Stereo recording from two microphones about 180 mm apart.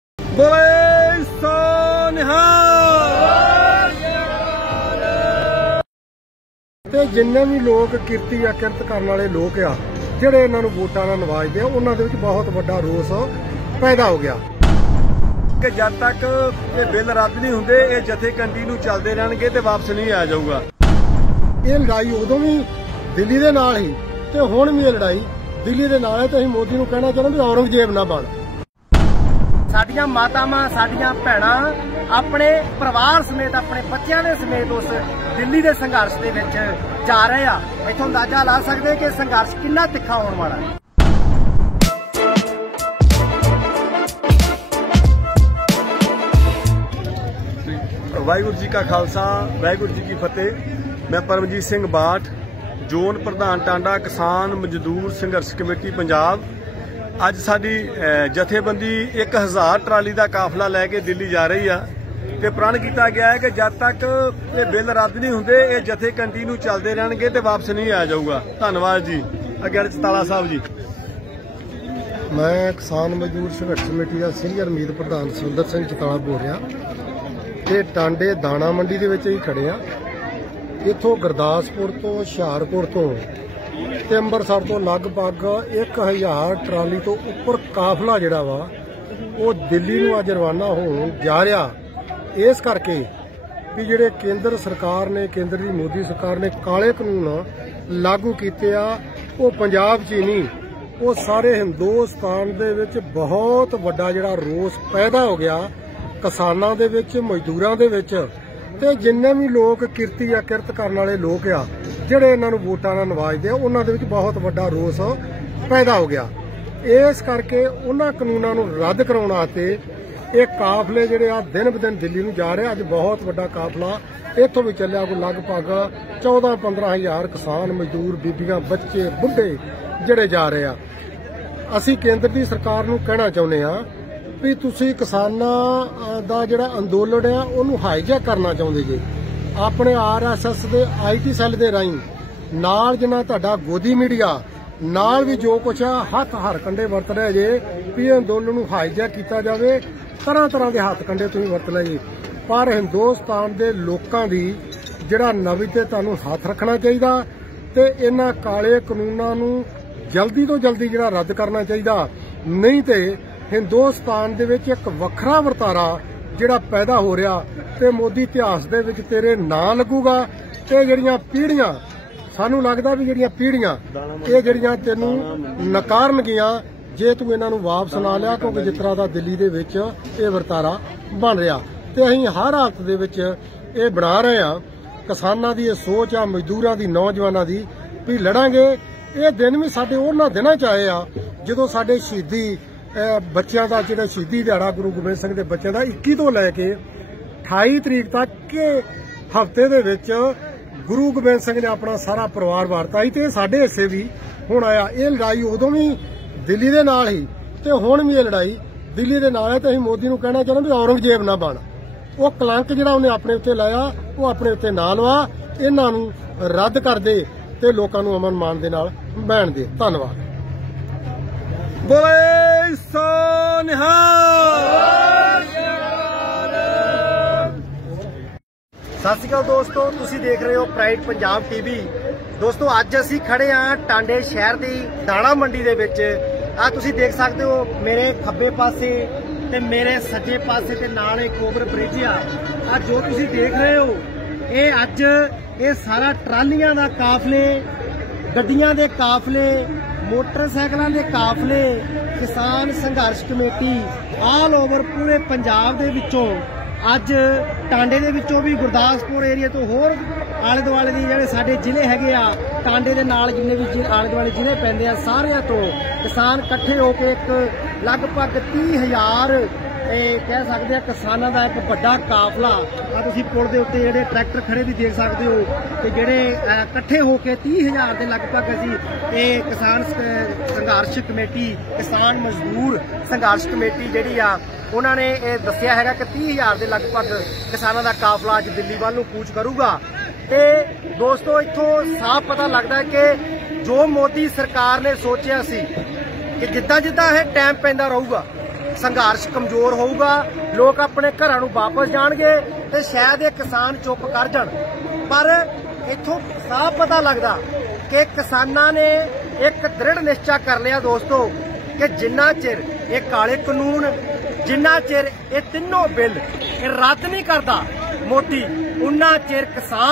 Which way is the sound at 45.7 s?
Centre (ahead or behind).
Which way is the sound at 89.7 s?
15° right (ahead or behind).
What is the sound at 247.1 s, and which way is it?
Speech, 35° left (ahead or behind).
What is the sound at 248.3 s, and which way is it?
Speech, 20° left (ahead or behind).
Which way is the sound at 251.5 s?
15° left (ahead or behind).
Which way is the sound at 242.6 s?
65° left (ahead or behind).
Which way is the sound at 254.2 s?
40° left (ahead or behind).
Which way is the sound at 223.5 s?
10° right (ahead or behind).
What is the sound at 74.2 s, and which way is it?
A man's voice, centre (ahead or behind).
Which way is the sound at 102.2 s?
35° right (ahead or behind).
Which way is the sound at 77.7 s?
Centre (ahead or behind).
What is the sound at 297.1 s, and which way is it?
A woman's voice, centre (ahead or behind).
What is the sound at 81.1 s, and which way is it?
Speech, 10° right (ahead or behind).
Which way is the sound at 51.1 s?
15° left (ahead or behind).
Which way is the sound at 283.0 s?
5° left (ahead or behind).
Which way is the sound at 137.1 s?
10° right (ahead or behind).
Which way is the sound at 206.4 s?
10° right (ahead or behind).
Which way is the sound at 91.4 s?
10° right (ahead or behind).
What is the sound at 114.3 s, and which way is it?
Speech, 10° right (ahead or behind).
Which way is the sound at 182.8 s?
10° right (ahead or behind).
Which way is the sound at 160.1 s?
10° right (ahead or behind).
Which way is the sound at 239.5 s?
50° left (ahead or behind).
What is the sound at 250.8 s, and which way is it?
Speech, 30° left (ahead or behind).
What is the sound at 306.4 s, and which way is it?
Speech, 15° left (ahead or behind).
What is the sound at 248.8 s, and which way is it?
Speech, 35° left (ahead or behind).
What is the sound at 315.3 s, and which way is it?
Speech, 10° right (ahead or behind).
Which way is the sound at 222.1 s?
15° left (ahead or behind).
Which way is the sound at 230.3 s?
Centre (ahead or behind).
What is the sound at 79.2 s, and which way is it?
Speech, 10° right (ahead or behind).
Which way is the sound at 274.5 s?
60° left (ahead or behind).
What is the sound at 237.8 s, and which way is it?
Speech, 15° left (ahead or behind).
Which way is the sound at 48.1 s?
15° left (ahead or behind).